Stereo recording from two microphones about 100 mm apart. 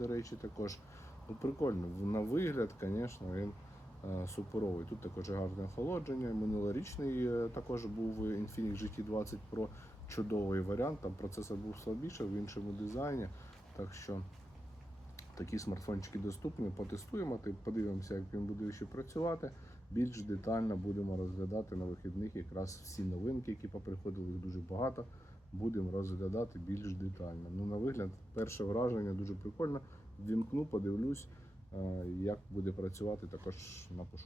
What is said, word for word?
До речі, також ну, прикольно. На вигляд, звісно, він е, суперовий. Тут також гарне охолодження. Минулорічний е, також був Infinix джі ті двадцять Pro. Чудовий варіант. Там процесор був слабіший, в іншому дизайні. Так що такі смартфончики доступні. Потестуємо, подивимося, як він буде ще працювати. Більш детально будемо розглядати на вихідних якраз всі новинки, які поприходили, їх дуже багато. Будемо розглядати більш детально. Ну, на вигляд, перше враження дуже прикольно. Ввімкну, подивлюсь, як буде працювати, також напишу.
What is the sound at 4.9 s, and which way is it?
Speech, 30° left (ahead or behind).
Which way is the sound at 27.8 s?
25° left (ahead or behind).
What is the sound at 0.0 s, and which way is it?
Speech, 30° left (ahead or behind).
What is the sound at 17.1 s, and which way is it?
Speech, 30° left (ahead or behind).